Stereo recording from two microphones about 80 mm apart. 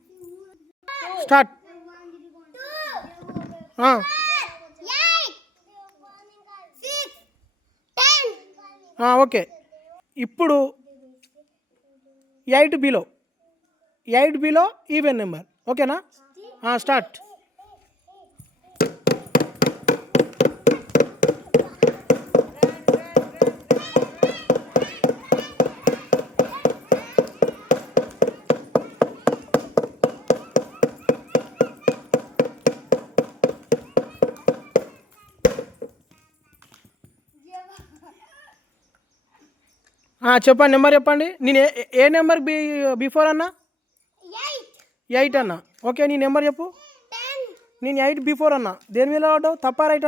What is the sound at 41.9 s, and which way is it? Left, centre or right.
Speech, centre.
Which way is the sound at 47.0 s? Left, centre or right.
Right.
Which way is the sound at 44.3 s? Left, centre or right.
Right.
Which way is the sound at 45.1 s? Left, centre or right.
Centre.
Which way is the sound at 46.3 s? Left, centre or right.
Right.